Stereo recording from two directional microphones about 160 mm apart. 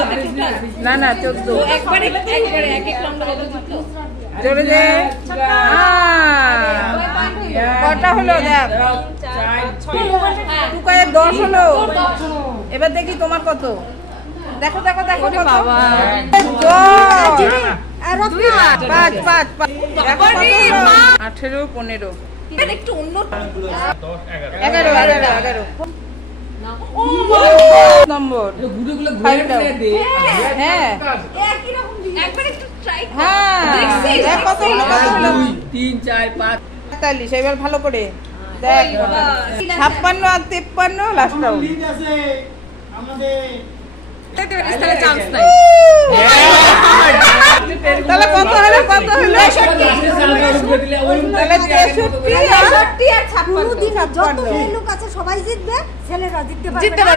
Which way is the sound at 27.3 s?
30° left (ahead or behind).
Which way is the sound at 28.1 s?
10° right (ahead or behind).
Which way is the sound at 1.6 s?
45° right (ahead or behind).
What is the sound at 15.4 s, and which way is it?
Speech, 80° left.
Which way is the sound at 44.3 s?
90° left.